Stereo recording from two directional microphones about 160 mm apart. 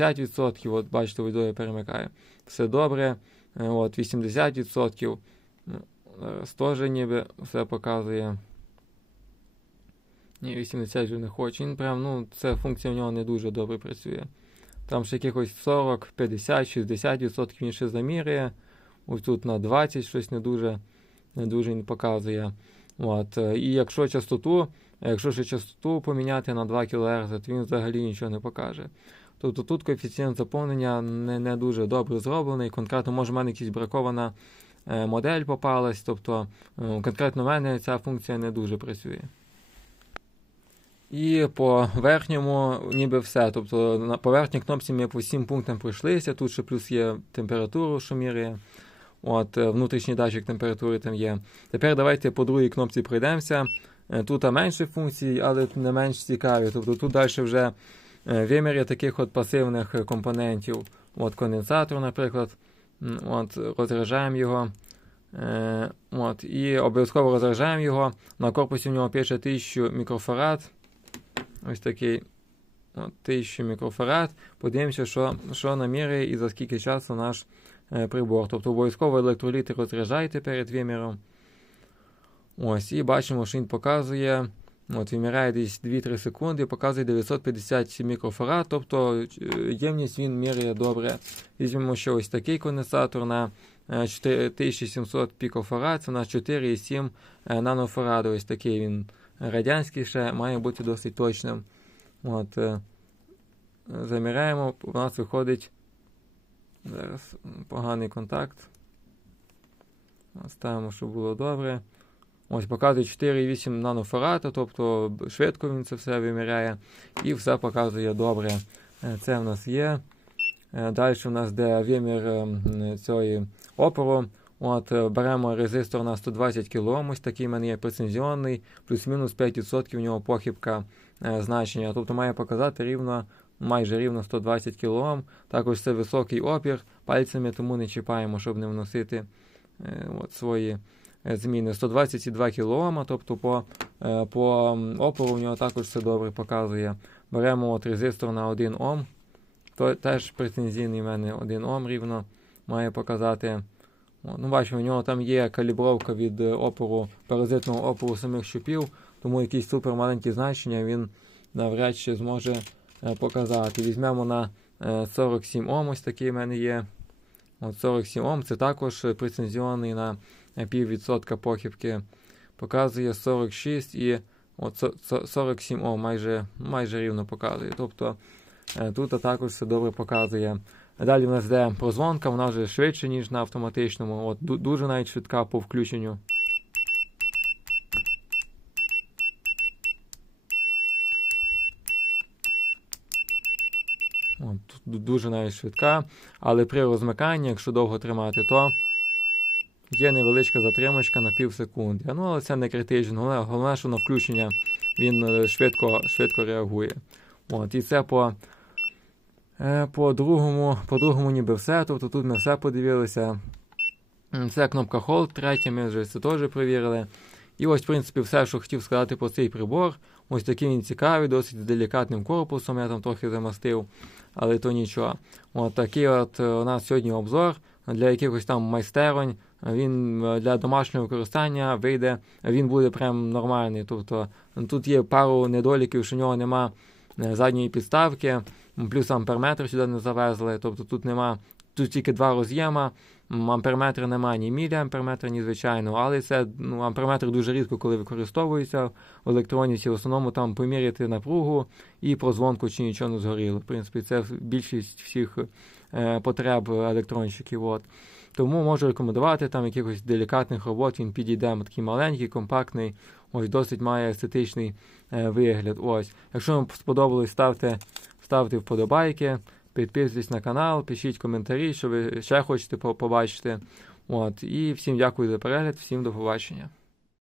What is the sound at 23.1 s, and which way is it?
Speech, 5° right (ahead or behind).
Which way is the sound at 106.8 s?
15° right (ahead or behind).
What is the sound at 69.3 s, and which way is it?
Speech, centre (ahead or behind).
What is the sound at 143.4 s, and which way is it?
Speech, 15° right (ahead or behind).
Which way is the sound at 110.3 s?
10° right (ahead or behind).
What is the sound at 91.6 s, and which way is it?
Speech, 10° right (ahead or behind).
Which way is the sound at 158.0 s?
5° right (ahead or behind).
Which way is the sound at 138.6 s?
5° right (ahead or behind).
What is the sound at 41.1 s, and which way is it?
Speech, centre (ahead or behind).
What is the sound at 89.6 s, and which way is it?
Speech, 15° right (ahead or behind).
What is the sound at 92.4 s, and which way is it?
Speech, centre (ahead or behind).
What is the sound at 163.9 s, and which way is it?
Speech, 20° right (ahead or behind).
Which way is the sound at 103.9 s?
15° right (ahead or behind).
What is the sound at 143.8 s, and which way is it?
Speech, 30° right (ahead or behind).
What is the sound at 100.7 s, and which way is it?
Speech, 15° right (ahead or behind).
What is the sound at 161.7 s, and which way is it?
Speech, 40° right (ahead or behind).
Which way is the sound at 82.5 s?
Centre (ahead or behind).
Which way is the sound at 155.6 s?
20° right (ahead or behind).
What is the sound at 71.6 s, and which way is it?
Speech, centre (ahead or behind).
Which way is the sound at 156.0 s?
30° right (ahead or behind).